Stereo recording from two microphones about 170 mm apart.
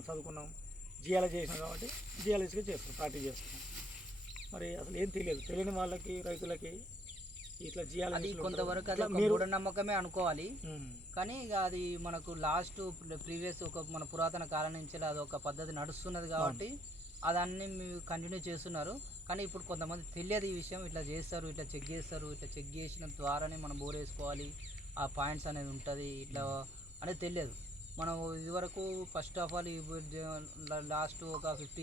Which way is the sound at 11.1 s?
40° right (ahead or behind).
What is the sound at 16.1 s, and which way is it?
Speech, 35° right (ahead or behind).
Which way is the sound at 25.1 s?
40° right (ahead or behind).